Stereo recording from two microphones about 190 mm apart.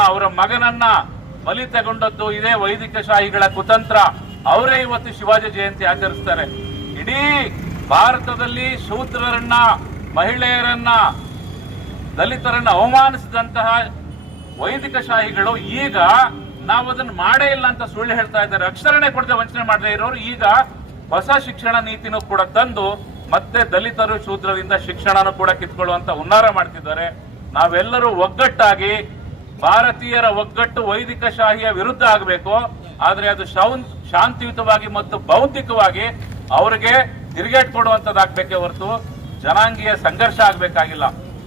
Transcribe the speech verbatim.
ಅವರ ಮಗನನ್ನ ಬಲಿ ತಗೊಂಡದ್ದು ಇದೇ ವೈದಿಕ ಶಾಹಿಗಳ ಕುತಂತ್ರ. ಅವರೇ ಇವತ್ತು ಶಿವಾಜಿ ಜಯಂತಿ ಆಚರಿಸ್ತಾರೆ. ಇಡೀ ಭಾರತದಲ್ಲಿ ಶೂದ್ರರನ್ನ, ಮಹಿಳೆಯರನ್ನ, ದಲಿತರನ್ನ ಅವಮಾನಿಸಿದಂತಹ ವೈದಿಕ ಶಾಹಿಗಳು ಈಗ ನಾವು ಅದನ್ನ ಮಾಡೇ ಇಲ್ಲ ಅಂತ ಸುಳ್ಳು ಹೇಳ್ತಾ ಇದ್ದಾರೆ. ಅಕ್ಷರನೇ ಕೊಡದೆ ವಂಚನೆ ಮಾಡದೇ ಇರೋರು ಈಗ ಹೊಸ ಶಿಕ್ಷಣ ನೀತಿನೂ ಕೂಡ ತಂದು ಮತ್ತೆ ದಲಿತರು, ಶೂದ್ರರಿಂದ ಶಿಕ್ಷಣನೂ ಕೂಡ ಕಿತ್ಕೊಳ್ಳುವಂತ ಹುನ್ನಾರ ಮಾಡ್ತಿದ್ದಾರೆ. ನಾವೆಲ್ಲರೂ ಒಗ್ಗಟ್ಟಾಗಿ ಭಾರತೀಯರ ಒಗ್ಗಟ್ಟು ವೈದಿಕ ಶಾಹಿಯ ವಿರುದ್ಧ ಆಗಬೇಕು. ಆದ್ರೆ ಅದು ಶಾಂತಿಯುತವಾಗಿ ಮತ್ತು ಬೌದ್ಧಿಕವಾಗಿ ಅವರಿಗೆ ತಿರುಗೇಟ್ ಕೊಡುವಂತದ್ದಾಗಬೇಕೇ ಹೊರತು ಜನಾಂಗೀಯ ಸಂಘರ್ಷ ಆಗ್ಬೇಕಾಗಿಲ್ಲ.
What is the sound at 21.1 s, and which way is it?
A man's voice, 25° left (ahead or behind).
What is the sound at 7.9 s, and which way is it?
A man's voice, 25° left (ahead or behind).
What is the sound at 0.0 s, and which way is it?
A man's voice, 25° left (ahead or behind).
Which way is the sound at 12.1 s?
30° left (ahead or behind).